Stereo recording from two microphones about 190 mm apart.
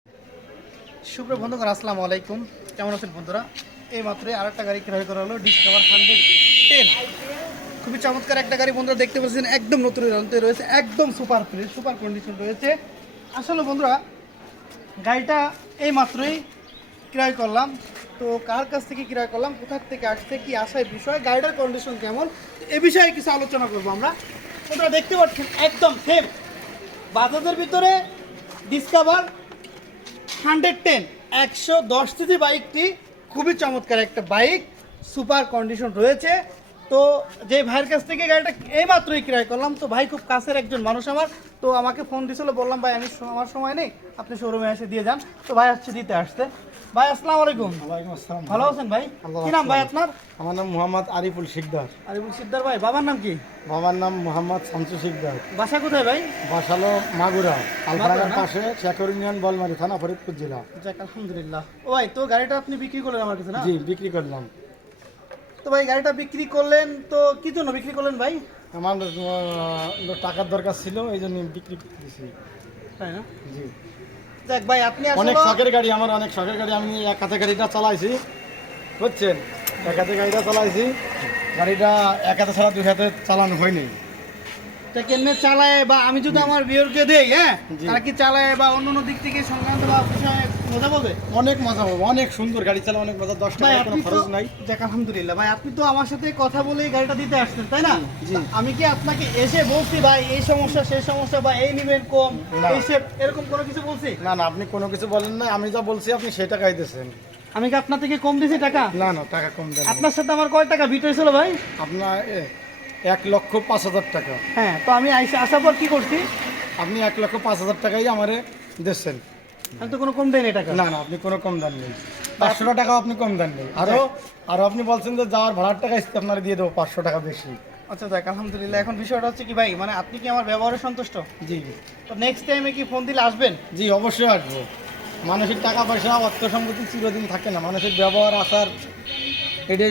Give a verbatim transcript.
সুপ্রিয় বন্ধুগণ, আসসালামু আলাইকুম। কেমন আছেন বন্ধুরা? এই মাত্রই আর একটা গাড়ি ক্রয় করা হলো, ডিসকভার হান্ড্রেড টেন। খুবই চমৎকার একটা গাড়ি বন্ধুরা, দেখতে পাচ্ছেন একদম নতুন রয়েছে, একদম সুপার ফ্রেশ, সুপার কন্ডিশন রয়েছে। আসলে বন্ধুরা গাড়িটা এই মাত্রই ক্রয় করলাম, তো কার কাছ থেকে ক্রয় করলাম, কোথা থেকে আসছে, কি আসার বিষয়, গাড়িটার কন্ডিশন কেমন, এ বিষয়ে কিছু আলোচনা করবো আমরা। বন্ধুরা দেখতে পাচ্ছেন একদম সেম বাজাজের ভিতরে ডিসকভার হান্ড্রেড টেন একশো দশ সিসি বাইকটি খুবই চমৎকার একটা বাইক, সুপার কন্ডিশন রয়েছে। তো যে ভাইয়ের কাছ থেকে গাড়িটা এই মাত্রই ক্রয় করলাম, তো ভাই খুব কাছের একজন মানুষ আমার, তো আমাকে ফোন দিয়েছিল, বললাম ভাই আমি আমার সময় নেই, আপনি শোরুমে এসে দিয়ে যান। তো ভাই আসছে দিতে আসতে। ভাই আসসালামু আলাইকুম। ওয়ালাইকুম আসসালাম। ভালো আছেন ভাই? কি নাম ভাই আপনার? আমার নাম মোহাম্মদ আরিফুল শিকদার। আরিফুল শিকদার ভাই, বাবার নাম কি? বাবার নাম মোহাম্মদ শামসু শিকদার। বাসা কোথায় ভাই? বাসা হলো মাগুরা, আলফারাগার পাশে, শেখর ইউনিয়ন, বলমারি থানা, ফরিদপুর জেলা। যাক আলহামদুলিল্লাহ। ও ভাই, তো গাড়িটা আপনি বিক্রি করলেন আমার কাছে না? জি, বিক্রি করলাম। তো ভাই গাড়িটা বিক্রি করলেন, তো কি জন্য বিক্রি করলেন ভাই? আমার টাকার দরকার ছিল, এই জন্য বিক্রি করেছি। তাই না? জি। দেখ ভাই, আপনি অনেক শখের গাড়ি, আমার অনেক শখের গাড়ি, আমি এক হাতে গাড়িটা চালাইছি, বুঝছেন, এক হাতে গাড়িটা চালাইছি, গাড়িটা এক হাতে ছাড়া দুই হাতে চালানো হয়নি। তা কেমনে চালায়, বা আমি যদি আমার বিয়রকে দেই, হ্যাঁ তারা কি চালায় বা অন্য অন্য দিক থেকে সংক্রান্ত বা বিষয়ে মজা পাবে? অনেক মজা পাবে, অনেক সুন্দর গাড়ি চালায়, অনেক মজা, দশ টাকা কোনো খরচ নাই। যাক আলহামদুলিল্লাহ। ভাই আপনি তো আমার সাথে কথা বলেই গাড়িটা দিতে আসছেন, তাই না? আমি কি আপনাকে এসে বলছি ভাই এই সমস্যা সেই সমস্যা বা এই নিবেন কম এইসব এরকম কোনো কিছু বলছি? না না, আপনি কোনো কিছু বলেন না, আমি যা বলছি আপনি সেই টাকাই দিয়েছেন। আমি কি আপনার থেকে কম দিয়েছি টাকা? না না, টাকা কম দেন। আপনার সাথে আমার কয় টাকা বিট হয়েছিল ভাই? আপনার এক লক্ষ পাঁচ হাজার টাকা। হ্যাঁ, তো আমি আইসে আসার পর কি করছি, আপনি এক লক্ষ পাঁচ হাজার টাকাই আমারে দিচ্ছেন। আমি তো কোনো কম দেন এই টাকা? না না, আপনি কোনো কম দেন নেই, পাঁচশো টাকা আপনি কম দেন নেই। আরও আরও আপনি বলছেন যে যাওয়ার ভাড়ার টাকা আপনার দিয়ে দেবো পাঁচশো টাকা বেশি। আচ্ছা দেখ আলহামদুলিল্লাহ। এখন বিষয়টা হচ্ছে কি ভাই, মানে আপনি কি আমার ব্যবহারে সন্তুষ্ট? জি। তো নেক্সট টাইমে কি ফোন দিলে আসবেন? জি অবশ্যই আসবো। মানুষের টাকা পয়সা অর্থ সম্পত্তি চিরদিন থাকে না, মানুষের ব্যবহার আসার এটাই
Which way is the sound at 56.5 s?
25° left (ahead or behind).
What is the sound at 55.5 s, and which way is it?
Speech, 10° right (ahead or behind).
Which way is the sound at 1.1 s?
20° right (ahead or behind).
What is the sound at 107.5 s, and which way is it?
Speech, 5° right (ahead or behind).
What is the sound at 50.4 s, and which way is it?
A man's voice, 30° left (ahead or behind).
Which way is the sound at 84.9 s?
50° right (ahead or behind).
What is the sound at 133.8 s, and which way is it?
A man's voice, 25° left (ahead or behind).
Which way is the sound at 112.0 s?
35° left (ahead or behind).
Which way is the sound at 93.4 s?
35° right (ahead or behind).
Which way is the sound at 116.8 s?
30° left (ahead or behind).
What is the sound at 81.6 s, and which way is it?
A man's voice, 25° right (ahead or behind).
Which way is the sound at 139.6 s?
20° left (ahead or behind).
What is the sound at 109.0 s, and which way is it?
Speech, 35° left (ahead or behind).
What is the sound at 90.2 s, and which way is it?
Sheep, 45° right (ahead or behind).